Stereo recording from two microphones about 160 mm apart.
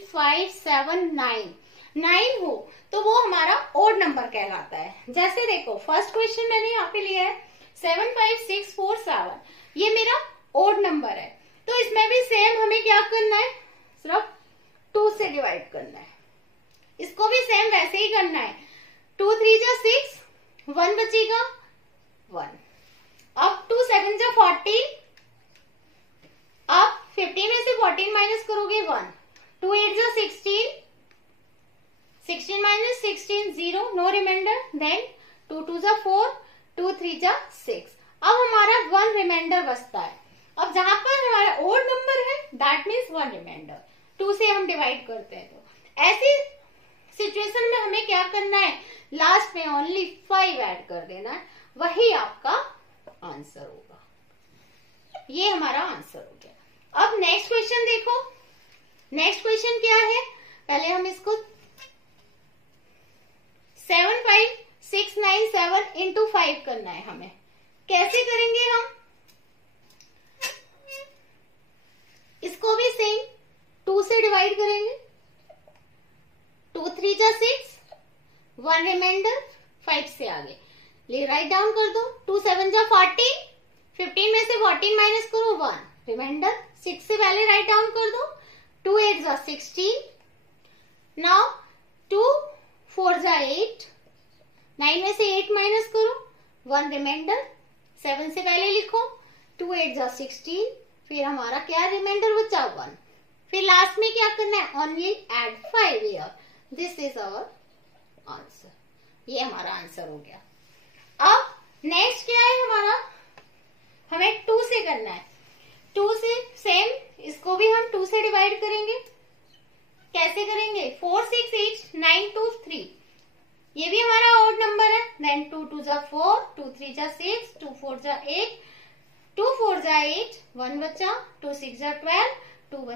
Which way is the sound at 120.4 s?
40° left (ahead or behind).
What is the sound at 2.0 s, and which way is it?
A child's voice, 40° left (ahead or behind).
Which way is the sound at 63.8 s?
40° left (ahead or behind).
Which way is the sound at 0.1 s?
25° left (ahead or behind).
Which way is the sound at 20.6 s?
40° left (ahead or behind).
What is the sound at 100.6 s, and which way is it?
A woman's voice, 20° left (ahead or behind).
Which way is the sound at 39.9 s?
35° left (ahead or behind).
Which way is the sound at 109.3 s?
40° left (ahead or behind).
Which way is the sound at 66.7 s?
40° left (ahead or behind).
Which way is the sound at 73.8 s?
25° left (ahead or behind).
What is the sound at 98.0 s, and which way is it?
A woman's voice, 40° left (ahead or behind).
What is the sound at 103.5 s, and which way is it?
A woman's voice, 40° left (ahead or behind).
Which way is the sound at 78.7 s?
20° left (ahead or behind).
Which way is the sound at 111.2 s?
50° left (ahead or behind).